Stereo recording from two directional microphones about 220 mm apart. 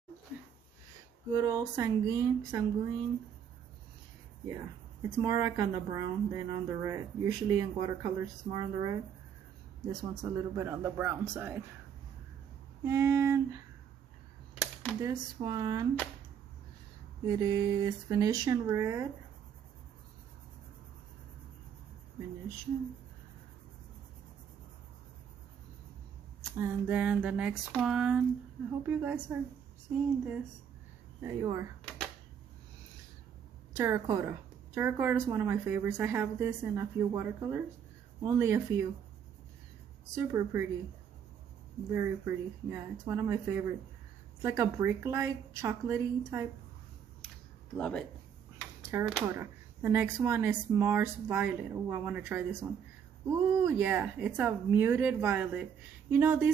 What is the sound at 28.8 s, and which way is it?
A woman's voice, 10° right (ahead or behind).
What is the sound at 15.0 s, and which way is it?
Speech, 15° right (ahead or behind).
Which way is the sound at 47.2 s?
Centre (ahead or behind).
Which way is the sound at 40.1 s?
10° right (ahead or behind).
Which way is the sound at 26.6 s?
10° right (ahead or behind).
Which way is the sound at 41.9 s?
10° right (ahead or behind).